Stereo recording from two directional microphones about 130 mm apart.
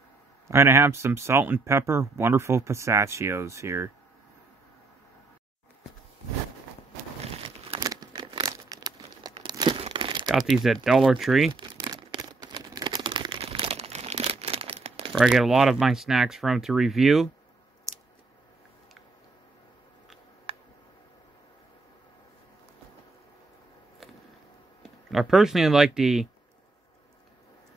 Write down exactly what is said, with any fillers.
I'm going to have some salt and pepper, wonderful pistachios here. Got these at Dollar Tree, where I get a lot of my snacks from to review. I personally like the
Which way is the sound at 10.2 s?
Centre (ahead or behind).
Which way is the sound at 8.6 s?
30° right (ahead or behind).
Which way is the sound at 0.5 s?
20° right (ahead or behind).